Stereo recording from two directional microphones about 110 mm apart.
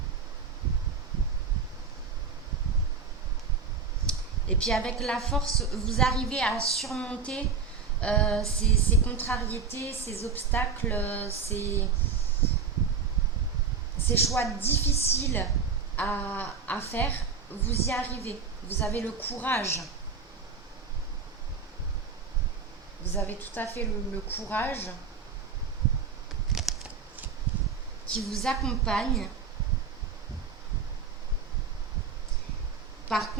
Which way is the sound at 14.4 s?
15° left (ahead or behind).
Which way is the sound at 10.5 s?
20° left (ahead or behind).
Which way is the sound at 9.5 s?
65° left (ahead or behind).